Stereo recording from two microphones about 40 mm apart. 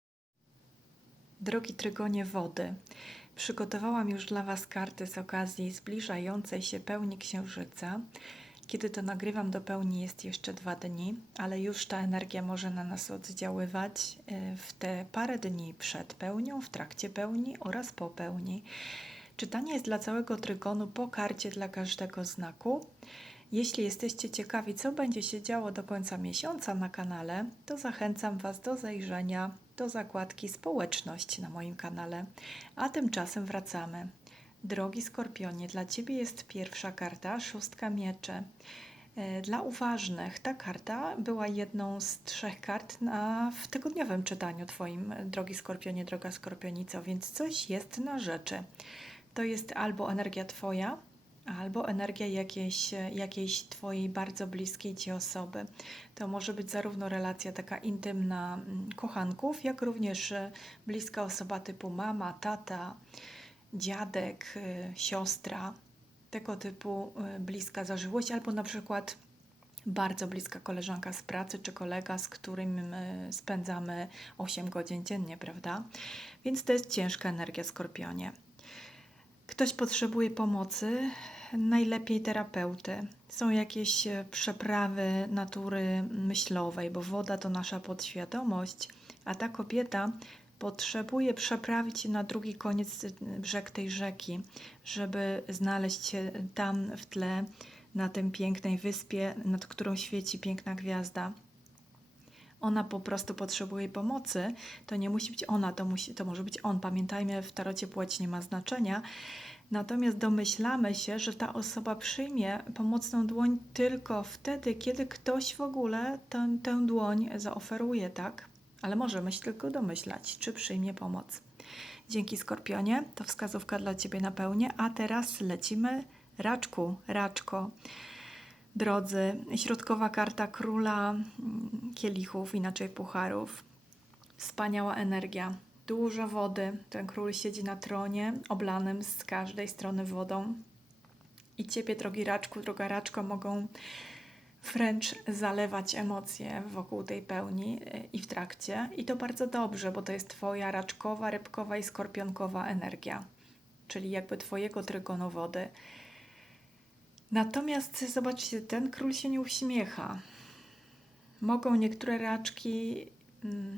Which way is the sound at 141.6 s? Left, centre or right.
Centre.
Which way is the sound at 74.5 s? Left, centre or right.
Centre.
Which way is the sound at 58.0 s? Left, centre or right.
Right.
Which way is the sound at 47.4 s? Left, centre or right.
Centre.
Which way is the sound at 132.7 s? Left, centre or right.
Centre.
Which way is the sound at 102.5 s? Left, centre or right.
Centre.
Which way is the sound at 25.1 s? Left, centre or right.
Right.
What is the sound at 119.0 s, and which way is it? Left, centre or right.
Speech, centre.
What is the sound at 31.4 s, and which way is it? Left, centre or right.
Speech, centre.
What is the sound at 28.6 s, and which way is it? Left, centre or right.
A woman's voice, right.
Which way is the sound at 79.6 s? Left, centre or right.
Centre.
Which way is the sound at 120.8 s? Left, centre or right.
Centre.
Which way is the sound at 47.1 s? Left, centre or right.
Right.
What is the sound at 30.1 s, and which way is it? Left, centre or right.
A woman's voice, centre.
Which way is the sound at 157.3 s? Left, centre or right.
Centre.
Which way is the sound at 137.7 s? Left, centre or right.
Centre.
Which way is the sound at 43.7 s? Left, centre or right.
Centre.